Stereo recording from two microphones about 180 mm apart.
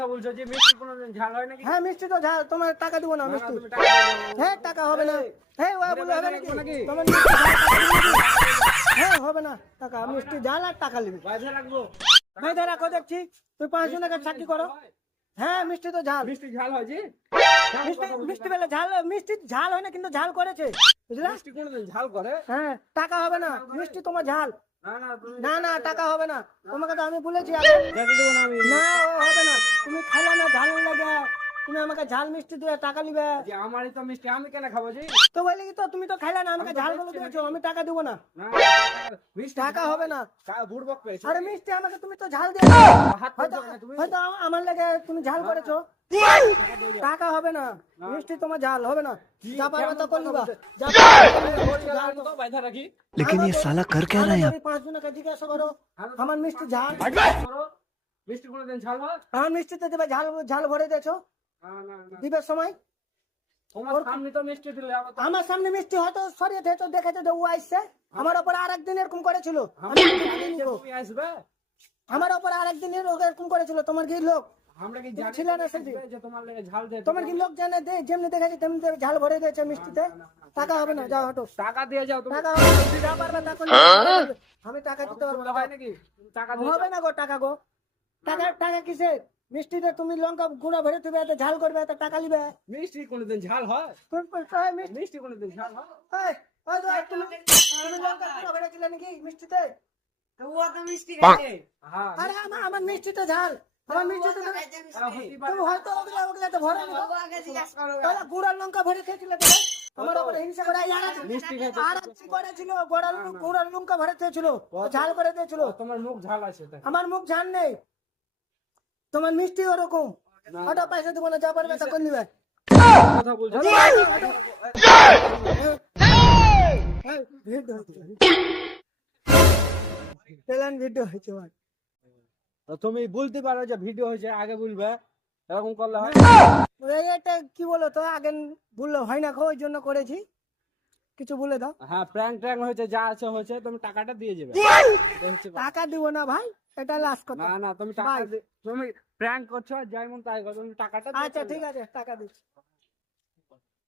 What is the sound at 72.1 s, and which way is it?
Speech, 25° left (ahead or behind).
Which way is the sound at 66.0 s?
20° left (ahead or behind).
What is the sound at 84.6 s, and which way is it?
Speech, 20° left (ahead or behind).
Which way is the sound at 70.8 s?
20° right (ahead or behind).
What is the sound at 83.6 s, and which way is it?
Speech, centre (ahead or behind).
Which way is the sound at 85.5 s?
Centre (ahead or behind).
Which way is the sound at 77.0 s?
20° left (ahead or behind).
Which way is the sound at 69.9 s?
Centre (ahead or behind).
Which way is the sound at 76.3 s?
30° right (ahead or behind).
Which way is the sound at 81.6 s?
5° right (ahead or behind).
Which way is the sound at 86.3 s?
25° left (ahead or behind).